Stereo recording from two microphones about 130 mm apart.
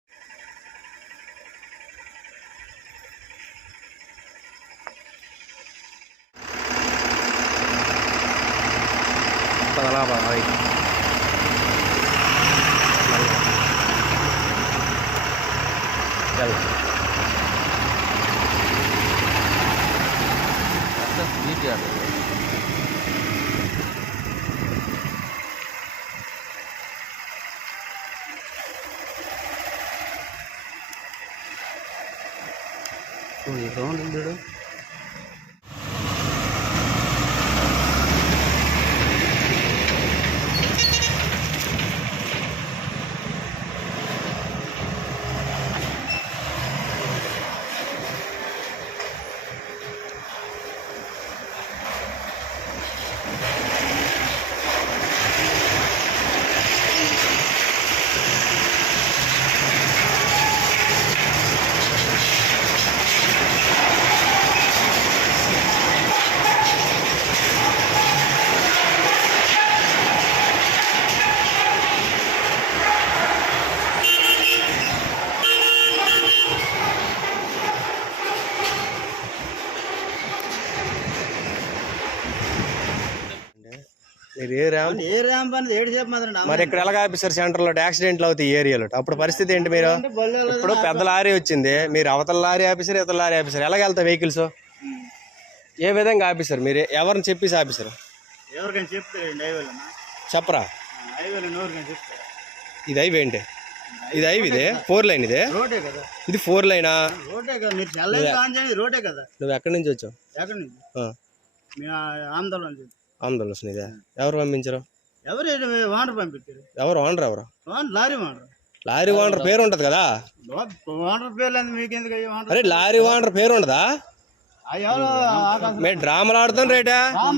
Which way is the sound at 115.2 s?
30° left (ahead or behind).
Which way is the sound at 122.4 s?
50° left (ahead or behind).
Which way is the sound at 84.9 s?
35° left (ahead or behind).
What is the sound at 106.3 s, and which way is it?
A man's voice, 40° left (ahead or behind).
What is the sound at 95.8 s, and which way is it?
Speech, 65° left (ahead or behind).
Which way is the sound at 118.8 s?
55° left (ahead or behind).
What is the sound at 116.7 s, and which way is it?
Speech, 55° left (ahead or behind).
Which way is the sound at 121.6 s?
25° left (ahead or behind).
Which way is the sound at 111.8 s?
25° left (ahead or behind).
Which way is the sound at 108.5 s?
30° left (ahead or behind).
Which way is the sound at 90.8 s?
60° left (ahead or behind).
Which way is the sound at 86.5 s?
65° left (ahead or behind).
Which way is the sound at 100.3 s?
50° left (ahead or behind).